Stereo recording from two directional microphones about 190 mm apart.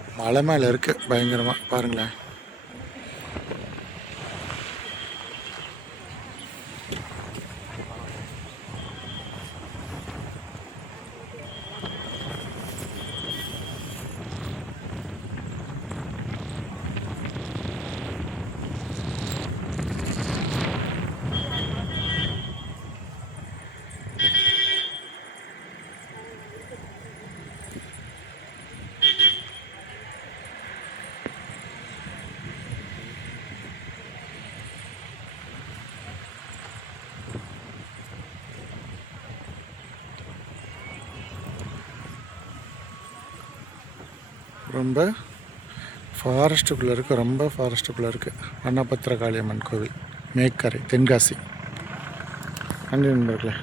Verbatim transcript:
மலை மேலே இருக்குது பயங்கரமாக பாருங்களேன். ரொம்ப ஃபாரஸ்ட்டுக்குள்ளே இருக்குது, ரொம்ப ஃபாரஸ்ட்டுக்குள்ளே இருக்குது. அன்னபத்திர காளியம்மன் கோவில், மேக்கரை, தென்காசி. அங்கே நண்பர்களே.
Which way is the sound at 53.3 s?
Centre (ahead or behind).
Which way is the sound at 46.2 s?
10° right (ahead or behind).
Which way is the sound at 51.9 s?
10° right (ahead or behind).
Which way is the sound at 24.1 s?
80° left.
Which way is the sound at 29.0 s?
70° left (ahead or behind).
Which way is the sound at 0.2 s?
Centre (ahead or behind).